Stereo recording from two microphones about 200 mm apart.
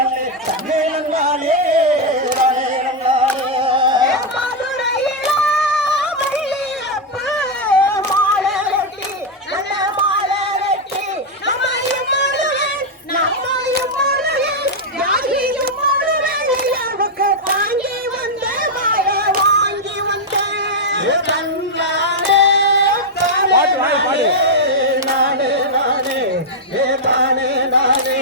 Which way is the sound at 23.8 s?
55° right (ahead or behind).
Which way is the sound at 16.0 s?
45° right (ahead or behind).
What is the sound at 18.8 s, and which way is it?
Music, 50° right (ahead or behind).